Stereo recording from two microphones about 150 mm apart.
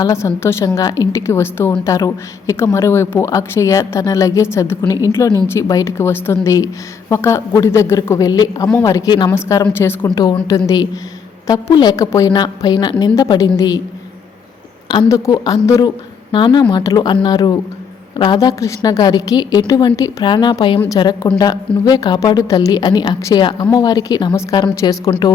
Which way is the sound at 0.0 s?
20° left (ahead or behind).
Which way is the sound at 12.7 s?
30° left (ahead or behind).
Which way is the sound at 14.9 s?
20° left (ahead or behind).